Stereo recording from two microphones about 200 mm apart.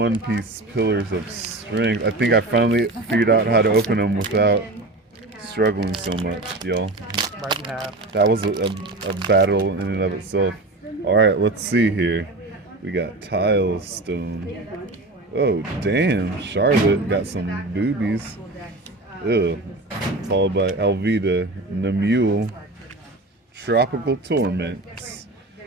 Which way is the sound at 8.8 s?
25° right (ahead or behind).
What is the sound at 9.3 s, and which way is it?
Speech, 55° right (ahead or behind).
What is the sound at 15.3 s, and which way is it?
Speech, 60° right (ahead or behind).